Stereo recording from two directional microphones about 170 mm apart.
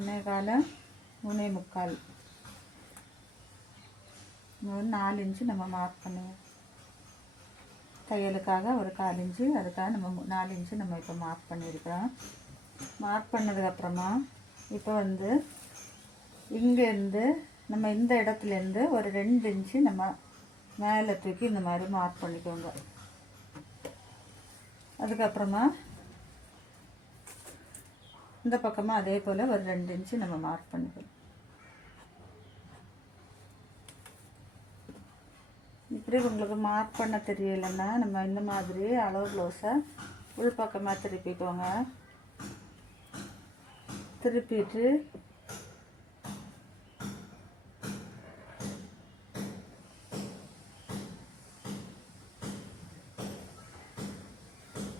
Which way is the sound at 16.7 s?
15° left (ahead or behind).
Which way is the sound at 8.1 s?
20° left (ahead or behind).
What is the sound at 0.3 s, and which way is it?
Speech, 15° left (ahead or behind).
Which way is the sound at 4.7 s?
15° left (ahead or behind).